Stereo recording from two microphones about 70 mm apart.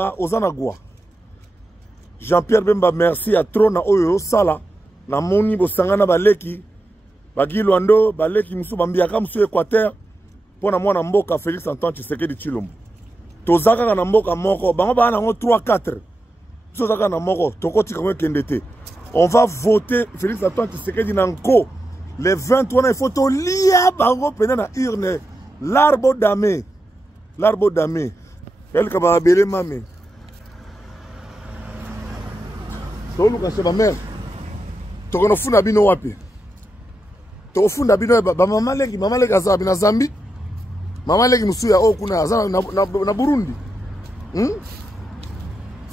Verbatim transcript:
Ozana Goua. Jean-Pierre Bemba, merci à trop na oyo sala. Na moni bosangana baleki. Bagi Luando, baleki musu bambiaka musu Équateur. Pona mwana mboka Félix Antoine Tshisekedi Tshilombo. Tozaka na mboka moko. Bango ba na trois quatre. Tozaka na moko. Tokoti kamwe kendete. On va voter Félix Antoine Tshisekedi Nanko. Les vingt-trois, il faut to lia bango pena na urne. L'arbre d'amé. L'arbre d'amé. Elle kaba abele mame. Tolu kashe ba mère. Tokono funa bino wapi. Toko funa bino ba mama leki, mama leki azabi na Zambie. Mama leki musuya o kuna na, na, na Burundi. Hmm?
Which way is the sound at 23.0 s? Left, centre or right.
Left.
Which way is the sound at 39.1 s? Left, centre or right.
Left.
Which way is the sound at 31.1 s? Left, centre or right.
Centre.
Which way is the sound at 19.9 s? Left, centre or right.
Left.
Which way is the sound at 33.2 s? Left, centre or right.
Left.